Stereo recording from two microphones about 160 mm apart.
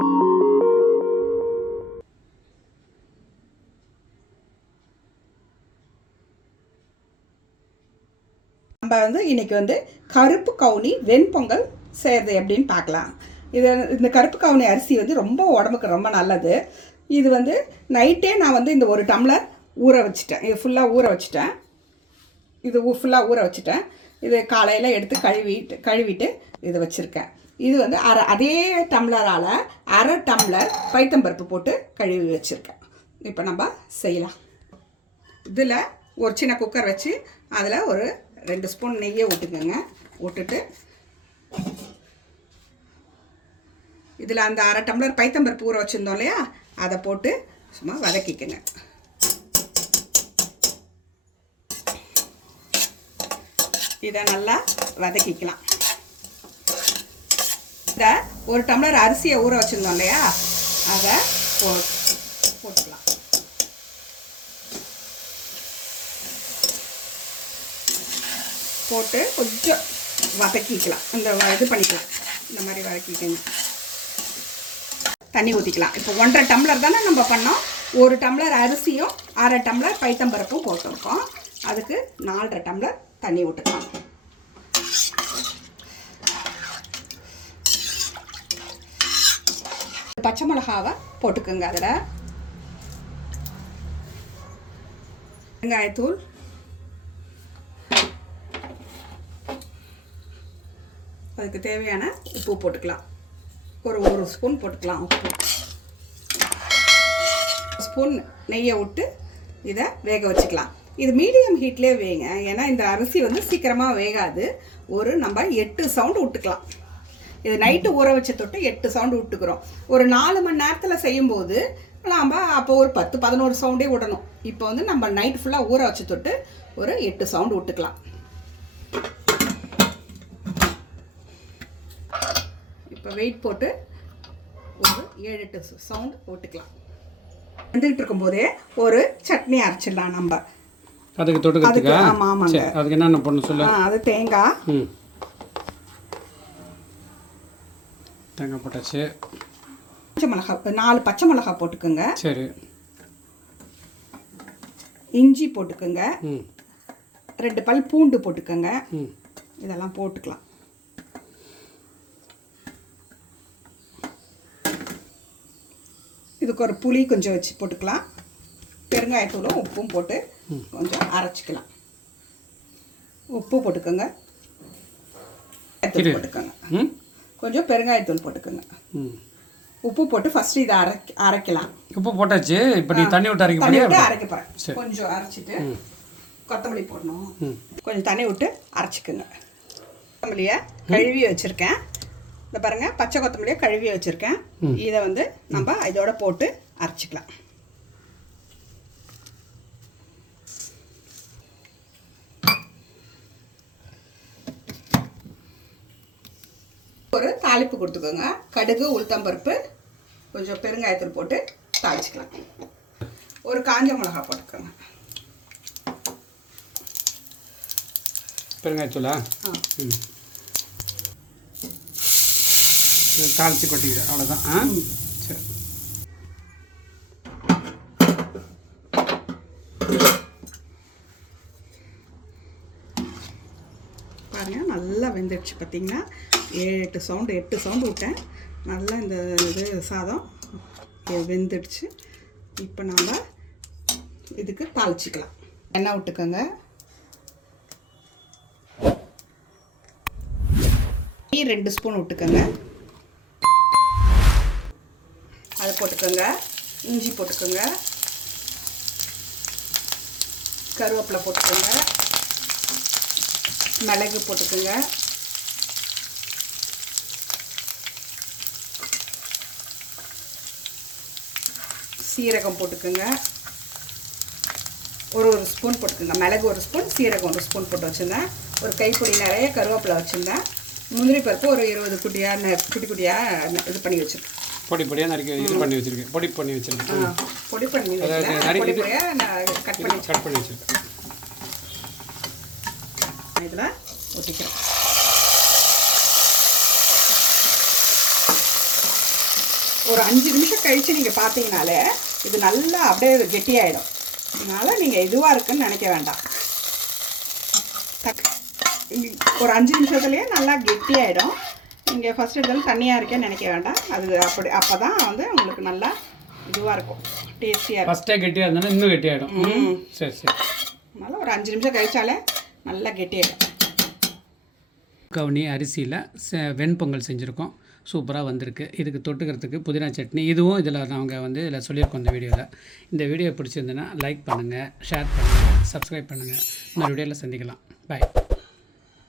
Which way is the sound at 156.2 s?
Centre (ahead or behind).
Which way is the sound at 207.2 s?
80° right.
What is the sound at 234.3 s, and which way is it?
Speech, 60° left (ahead or behind).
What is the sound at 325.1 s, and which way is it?
Speech, 5° right (ahead or behind).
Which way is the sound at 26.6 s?
55° left (ahead or behind).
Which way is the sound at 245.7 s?
50° left (ahead or behind).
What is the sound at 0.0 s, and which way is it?
Music, centre (ahead or behind).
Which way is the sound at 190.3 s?
60° left (ahead or behind).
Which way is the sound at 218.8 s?
5° right (ahead or behind).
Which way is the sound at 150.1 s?
50° left (ahead or behind).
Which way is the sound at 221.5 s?
10° right (ahead or behind).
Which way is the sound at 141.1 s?
Centre (ahead or behind).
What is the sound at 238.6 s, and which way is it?
Speech, 70° left (ahead or behind).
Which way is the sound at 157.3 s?
50° left (ahead or behind).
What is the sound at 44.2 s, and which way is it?
Speech, 65° left (ahead or behind).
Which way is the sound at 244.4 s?
65° left (ahead or behind).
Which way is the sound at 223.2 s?
10° right (ahead or behind).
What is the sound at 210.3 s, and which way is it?
Speech, 90° right.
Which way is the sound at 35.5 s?
75° left (ahead or behind).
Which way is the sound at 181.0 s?
40° left (ahead or behind).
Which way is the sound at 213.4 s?
90° right.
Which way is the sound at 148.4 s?
Centre (ahead or behind).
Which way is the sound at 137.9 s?
75° left (ahead or behind).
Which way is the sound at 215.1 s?
10° right (ahead or behind).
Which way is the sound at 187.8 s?
60° right (ahead or behind).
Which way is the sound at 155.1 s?
50° left (ahead or behind).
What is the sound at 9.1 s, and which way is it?
A woman's voice, 45° left (ahead or behind).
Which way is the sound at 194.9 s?
50° left (ahead or behind).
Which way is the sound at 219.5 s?
25° right (ahead or behind).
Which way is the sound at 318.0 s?
5° right (ahead or behind).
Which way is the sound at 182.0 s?
5° right (ahead or behind).